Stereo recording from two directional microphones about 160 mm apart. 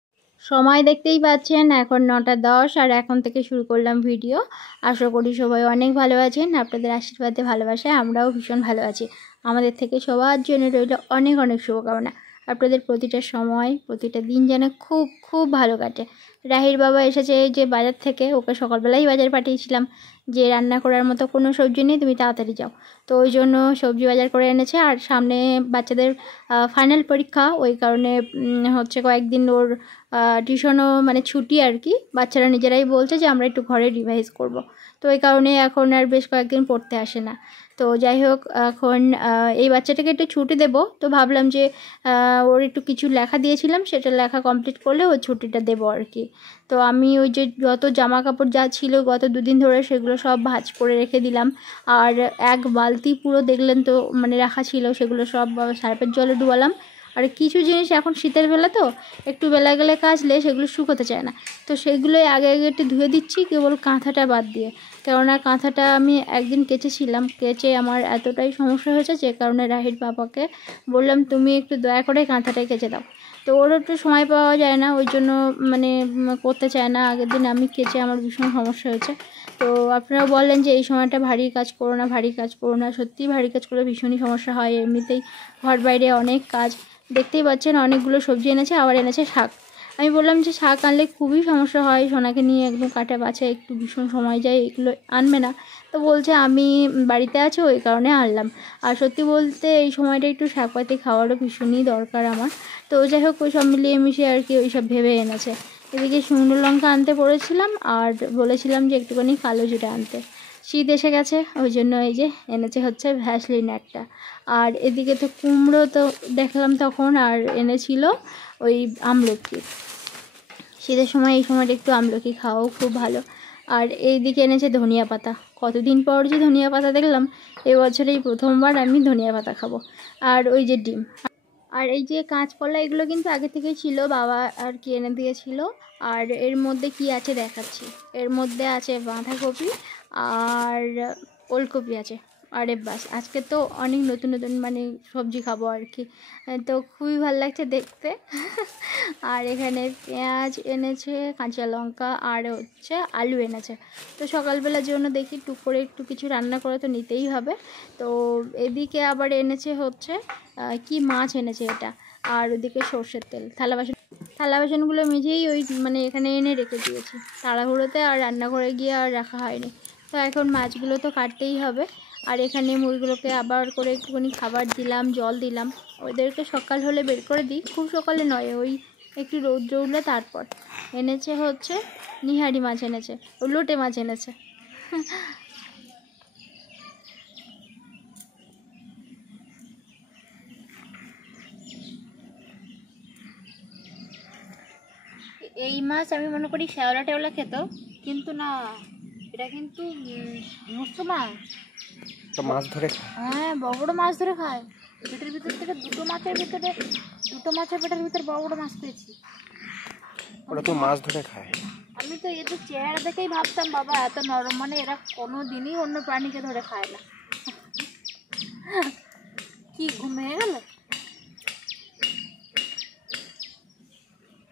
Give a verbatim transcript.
সময় দেখতেই পাচ্ছেন এখন নটা দশ আর এখন থেকে শুরু করলাম ভিডিও। আশা করি সবাই অনেক ভালো আছেন, আপনাদের আশীর্বাদে ভালোবাসায় আমরাও ভীষণ ভালো আছি। আমাদের থেকে সবার জন্য রইল অনেক অনেক শুভকামনা। আপনাদের প্রতিটা সময় প্রতিটা দিন যেন খুব খুব ভালো কাটে। রাহির বাবা এসেছে যে বাজার থেকে, ওকে সকালবেলাই বাজার পাঠিয়েছিলাম যে রান্না করার মতো কোনো সবজি নেই, তুমি তাড়াতাড়ি যাও। তো ওই জন্য সবজি বাজার করে এনেছে। আর সামনে বাচ্চাদের ফাইনাল পরীক্ষা, ওই কারণে হচ্ছে কয়েকদিন ওর টিউশনও মানে ছুটি আর কি। বাচ্চারা নিজেরাই বলছে যে আমরা একটু ঘরে রিভাইজ করব, তো ওই কারণে এখন আর বেশ কয়েকদিন পড়তে আসে না। তো যাই হোক, এখন এই বাচ্চাটাকে একটু ছুটি দেব, তো ভাবলাম যে ওর একটু কিছু লেখা দিয়েছিলাম সেটা লেখা কমপ্লিট করলে ওর ছুটিটা দেবো আর কি। তো আমি ওই যে যত জামা কাপড় যা ছিল গত দুদিন ধরে সেগুলো সব ভাঁজ করে রেখে দিলাম। আর এক বালতি পুরো দেখলেন তো মানে রাখা ছিল, সেগুলো সব সার্ফের জলে ডুবালাম। আর কিছু জিনিস এখন শীতের বেলা তো একটু বেলা গেলে কাচলে সেগুলো শুকোতে চায় না, তো সেগুলোই আগে আগে একটু ধুয়ে দিচ্ছি কেবল কাঁথাটা বাদ দিয়ে। কেননা কাঁথাটা আমি একদিন কেচেছিলাম, কেচে আমার এতটাই সমস্যা হয়েছে যে কারণে রাহির বাবাকে বললাম তুমি একটু দয়া করে কাঁথাটাই কেচে দাও। তো ওর একটু সময় পাওয়া যায় না, ওই জন্য মানে করতে চায় না। আগের দিন আমি কেচে আমার ভীষণ সমস্যা হয়েছে। তো আপনারা বললেন যে এই সময়টা ভারী কাজ করো না ভারী কাজ করো না সত্যিই ভারী কাজ করলে ভীষণই সমস্যা হয়। এমনিতেই ঘর বাইরে অনেক কাজ, দেখতেই পাচ্ছেন অনেকগুলো সবজি এনেছে, আবার এনেছে শাক। আমি বললাম যে শাক আনলে খুবই সমস্যা হয়, সোনাকে নিয়ে একদম কাটা বাছা একটু ভীষণ সময় যায়, এগুলো আনবে না। তো বলছে আমি বাড়িতে আছি ওই কারণে আনলাম। আর সত্যি বলতে এই সময়টা একটু শাকপাতি খাওয়ারও ভীষণই দরকার আমার। তো যাই হোক, ওই সব মিলিয়ে মিশিয়ে আর কি ওই সব ভেবে এনেছে। এদিকে শুকনো লঙ্কা আনতে পড়েছিলাম আর বলেছিলাম যে একটুখানি কালো জিরা আনতে। শীত এসে গেছে ওই জন্য এই যে এনেছে হচ্ছে ভ্যাসলিন একটা। আর এদিকে তো কুমড়ো তো দেখলাম তখন, আর এনেছিল ওই আমলকি। শীতের সময় এই সময়টা একটু আমলকি খাওয়াও খুব ভালো। আর এইদিকে এনেছে ধনিয়া পাতা। কতদিন পর যে ধনিয়া পাতা দেখলাম, এবছরেই প্রথমবার আমি ধনিয়া পাতা খাবো। আর ওই যে ডিম, আর এই যে কাঁচকলা এগুলো কিন্তু আগে থেকেই ছিল, বাবা আর কি এনে দিয়েছিল। আর এর মধ্যে কি আছে দেখাচ্ছি। এর মধ্যে আছে বাঁধাকপি আর ওলকপি আছে। আরে বাস, আজকে তো অনেক নতুন নতুন মানে সবজি খাবো আর কি, তো খুবই ভালো লাগছে দেখতে। আর এখানে পেঁয়াজ এনেছে, কাঁচা লঙ্কা আর হচ্ছে আলু এনেছে। তো সকালবেলার জন্য দেখি টুক করে একটু কিছু রান্না করে তো নিতেই হবে। তো এদিকে আবার এনেছে হচ্ছে কি মাছ এনেছে এটা, আর ওদিকে সর্ষের তেল। থালা বাসন থালা বাসনগুলো মেঝেই ওই মানে এখানে এনে রেখে দিয়েছি তাড়াহুড়োতে, আর রান্না করে গিয়ে আর রাখা হয়নি। তো এখন মাছগুলো তো কাটতেই হবে। আর এখানে মুরগিগুলোকে আবার করে একটুখানি খাবার দিলাম, জল দিলাম। ওদেরকে সকাল হলে বের করে দিই, খুব সকালে নয়, ওই একটু রৌদ্র উঠলে তারপর। এনেছে হচ্ছে নিহারি মাছ এনেছে, ও লোটে মাছ এনেছে। এই মাছ আমি মনে করি শ্যাওলা টেওলা খেত, কিন্তু না, এটা কিন্তু মুসো মাছ। তো মাছ ধরে হ্যাঁ বড় বড় মাছ ধরে খায়। পেটের ভিতর থেকে দুটো মাছের ভিতরে দুটো মাছের পেটের ভিতরে বড় বড় মাছ পেয়েছি। ওরা তো মাছ ধরে খায়। আমি তো এদের চেহারা দেখেই ভাবতাম বাবা এত নরম, মানে এরা কোনো দিনই অন্য প্রাণীকে ধরে খায় না। কি ঘুমিয়ে গেল?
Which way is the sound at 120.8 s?
20° left (ahead or behind).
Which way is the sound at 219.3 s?
20° right (ahead or behind).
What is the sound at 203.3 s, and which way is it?
Speech, 25° right (ahead or behind).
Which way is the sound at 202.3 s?
15° left (ahead or behind).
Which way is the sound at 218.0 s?
50° right (ahead or behind).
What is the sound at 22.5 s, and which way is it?
Speech, 25° left (ahead or behind).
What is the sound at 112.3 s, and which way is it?
Speech, 25° left (ahead or behind).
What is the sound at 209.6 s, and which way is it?
Dog, 10° right (ahead or behind).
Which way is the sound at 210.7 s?
15° left (ahead or behind).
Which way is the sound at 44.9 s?
25° left (ahead or behind).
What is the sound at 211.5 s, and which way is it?
A child's voice, 25° right (ahead or behind).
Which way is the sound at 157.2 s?
25° left (ahead or behind).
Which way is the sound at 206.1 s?
15° right (ahead or behind).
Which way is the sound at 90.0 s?
25° left (ahead or behind).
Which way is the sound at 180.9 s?
25° left (ahead or behind).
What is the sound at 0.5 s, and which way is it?
A woman's voice, 30° left (ahead or behind).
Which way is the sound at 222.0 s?
25° right (ahead or behind).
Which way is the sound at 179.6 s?
30° left (ahead or behind).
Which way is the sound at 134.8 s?
30° left (ahead or behind).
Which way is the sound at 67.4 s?
25° left (ahead or behind).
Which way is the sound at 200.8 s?
10° right (ahead or behind).